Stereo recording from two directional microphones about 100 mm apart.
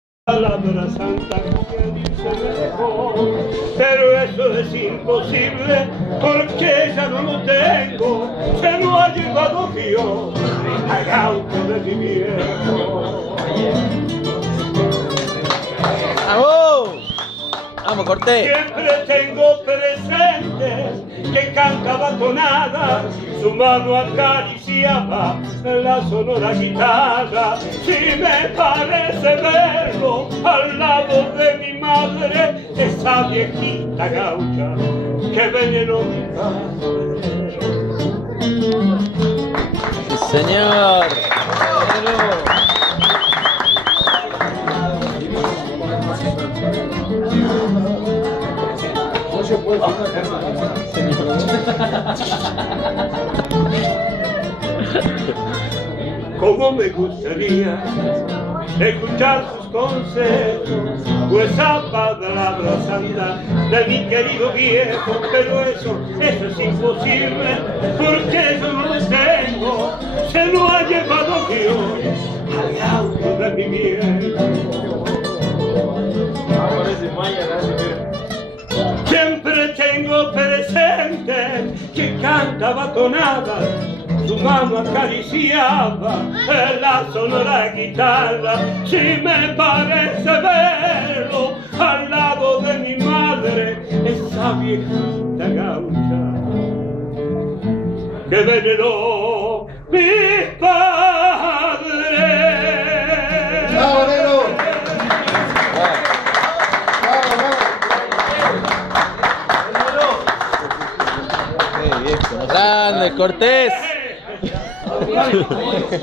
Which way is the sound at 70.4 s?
25° right (ahead or behind).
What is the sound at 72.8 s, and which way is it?
Music, 25° right (ahead or behind).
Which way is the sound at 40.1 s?
45° left (ahead or behind).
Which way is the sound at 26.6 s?
35° right (ahead or behind).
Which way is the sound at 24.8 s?
40° right (ahead or behind).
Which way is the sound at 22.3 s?
35° right (ahead or behind).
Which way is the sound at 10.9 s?
30° right (ahead or behind).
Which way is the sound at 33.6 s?
35° right (ahead or behind).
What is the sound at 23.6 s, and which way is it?
Speech, 30° right (ahead or behind).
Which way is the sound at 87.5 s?
45° right (ahead or behind).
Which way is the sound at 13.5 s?
5° left (ahead or behind).